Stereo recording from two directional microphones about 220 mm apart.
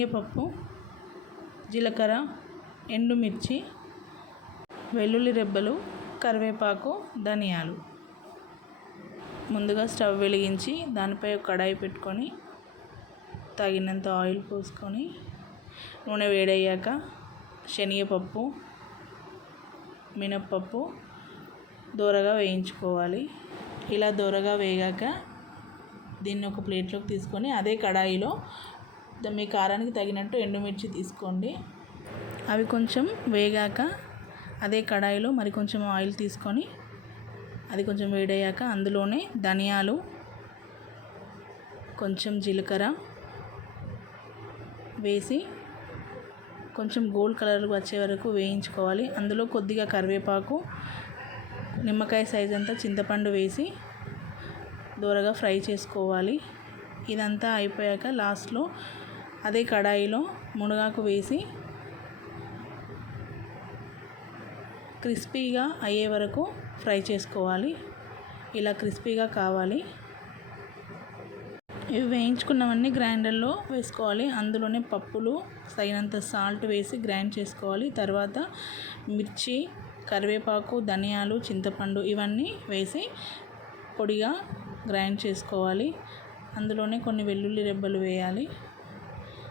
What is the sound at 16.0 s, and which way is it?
Speech, 35° left (ahead or behind).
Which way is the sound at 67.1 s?
30° left (ahead or behind).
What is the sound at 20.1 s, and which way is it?
Speech, 35° left (ahead or behind).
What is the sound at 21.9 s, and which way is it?
Speech, 35° left (ahead or behind).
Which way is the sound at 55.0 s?
30° left (ahead or behind).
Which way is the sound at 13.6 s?
35° left (ahead or behind).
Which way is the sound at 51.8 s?
35° left (ahead or behind).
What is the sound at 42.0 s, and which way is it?
A woman's voice, 35° left (ahead or behind).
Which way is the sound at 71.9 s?
35° left (ahead or behind).